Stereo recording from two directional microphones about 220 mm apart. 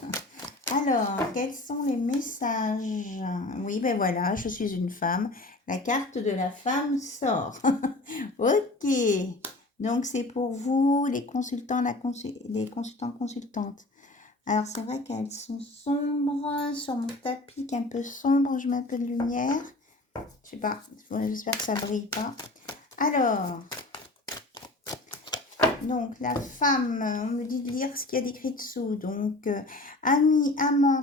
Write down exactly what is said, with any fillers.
Alors, quels sont les messages? Oui, ben voilà, je suis une femme. La carte de la femme sort. Ok. Donc, c'est pour vous, les consultants, la consul... les consultants, consultantes. Alors, c'est vrai qu'elles sont sombres. Sur mon tapis qui est un peu sombre, je mets un peu de lumière. Je sais pas, j'espère que ça brille pas. Alors, donc la femme, on me dit de lire ce qu'il y a d'écrit dessous. Donc, euh, ami, amant,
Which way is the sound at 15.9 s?
25° left (ahead or behind).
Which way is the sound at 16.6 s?
25° left (ahead or behind).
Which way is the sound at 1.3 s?
35° left (ahead or behind).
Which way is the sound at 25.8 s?
35° left (ahead or behind).